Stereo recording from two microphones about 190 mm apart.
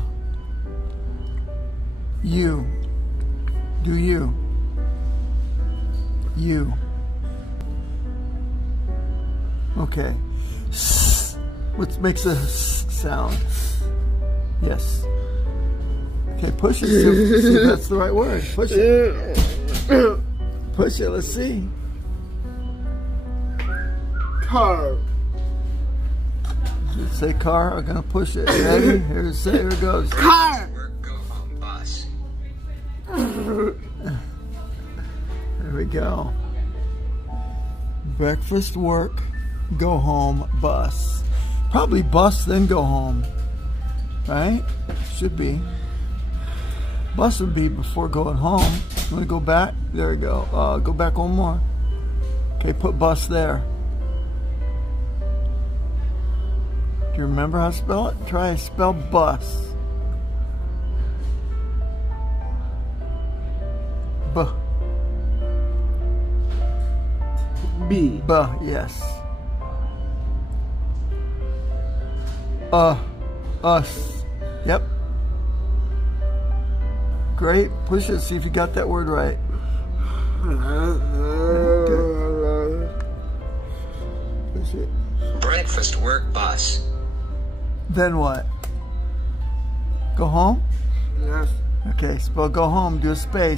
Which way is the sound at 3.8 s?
30° left (ahead or behind).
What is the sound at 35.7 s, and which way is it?
Speech, 20° left (ahead or behind).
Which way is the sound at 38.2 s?
35° left (ahead or behind).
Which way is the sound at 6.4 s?
25° left (ahead or behind).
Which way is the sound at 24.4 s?
5° right (ahead or behind).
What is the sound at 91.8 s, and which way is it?
Speech, 20° left (ahead or behind).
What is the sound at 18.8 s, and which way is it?
Speech, 5° right (ahead or behind).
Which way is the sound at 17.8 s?
25° left (ahead or behind).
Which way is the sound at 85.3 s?
30° right (ahead or behind).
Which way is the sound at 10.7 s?
25° left (ahead or behind).